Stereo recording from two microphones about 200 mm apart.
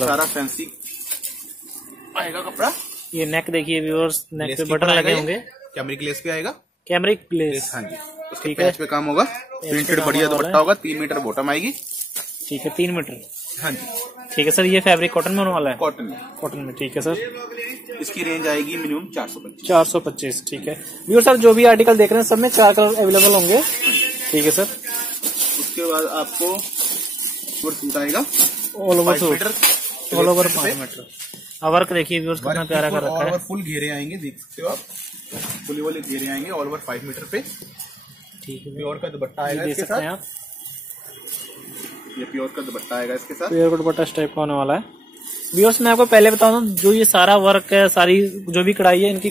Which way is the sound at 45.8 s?
5° right (ahead or behind).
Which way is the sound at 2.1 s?
5° right (ahead or behind).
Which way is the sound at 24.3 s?
5° right (ahead or behind).